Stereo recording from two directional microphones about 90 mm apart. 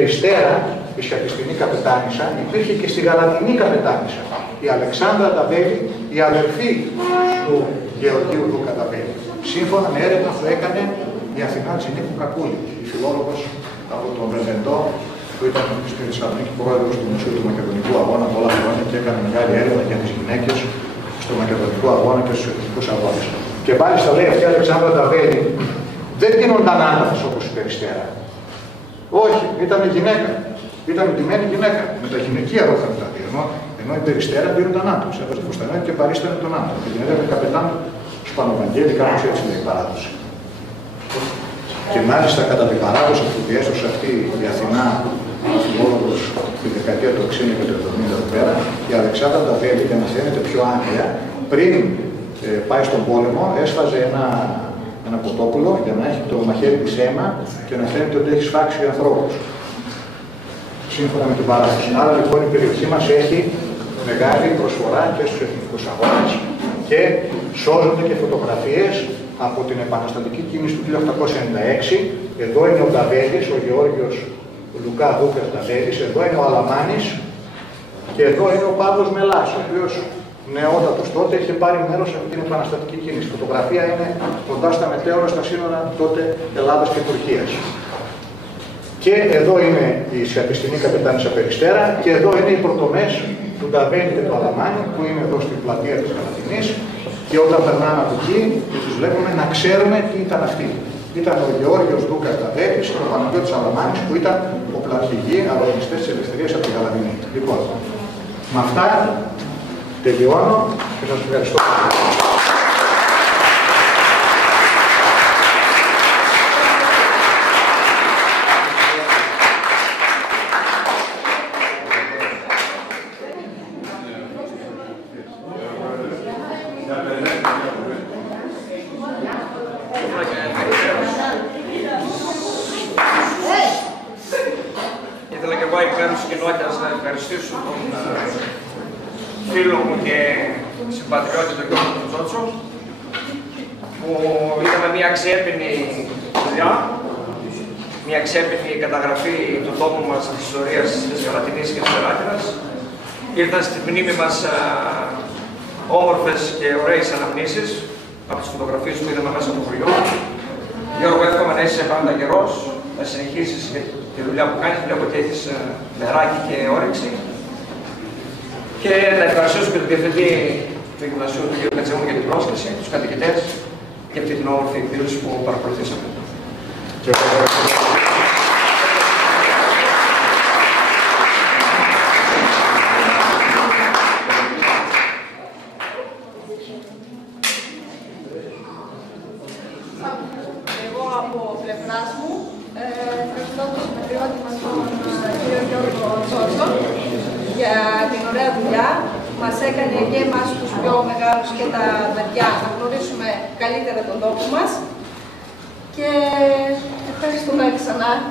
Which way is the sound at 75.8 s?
15° left (ahead or behind).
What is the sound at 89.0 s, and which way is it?
A man's voice, 10° left (ahead or behind).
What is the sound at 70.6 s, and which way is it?
A man's voice, 10° left (ahead or behind).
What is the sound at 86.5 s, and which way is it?
A man's voice, 10° left (ahead or behind).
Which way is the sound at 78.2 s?
15° left (ahead or behind).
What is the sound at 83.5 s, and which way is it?
A man's voice, 10° left (ahead or behind).